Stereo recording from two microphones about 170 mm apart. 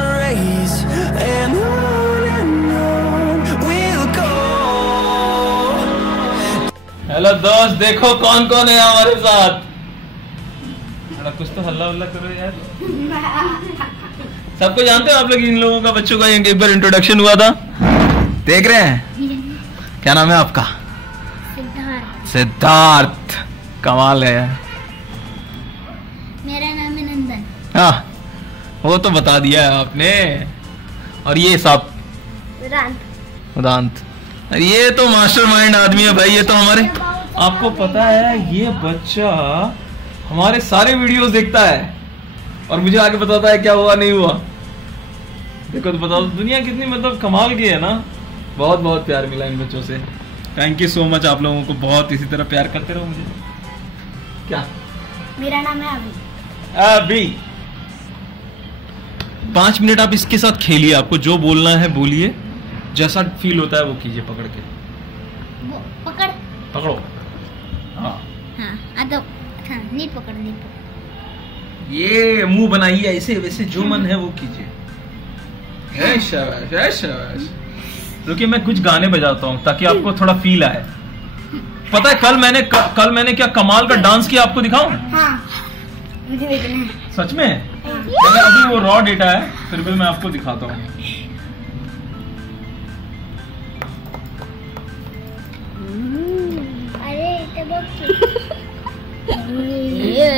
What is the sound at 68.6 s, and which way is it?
A woman's voice, 65° right (ahead or behind).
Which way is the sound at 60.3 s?
40° right (ahead or behind).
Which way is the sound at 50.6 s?
50° right (ahead or behind).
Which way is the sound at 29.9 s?
60° right (ahead or behind).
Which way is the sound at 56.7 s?
20° right (ahead or behind).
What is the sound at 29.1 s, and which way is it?
A man's voice, 40° right (ahead or behind).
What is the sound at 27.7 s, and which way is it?
A man's voice, 15° right (ahead or behind).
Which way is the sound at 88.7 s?
5° left (ahead or behind).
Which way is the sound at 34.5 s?
55° right (ahead or behind).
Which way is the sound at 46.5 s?
20° right (ahead or behind).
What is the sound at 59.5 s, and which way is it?
A man's voice, 35° right (ahead or behind).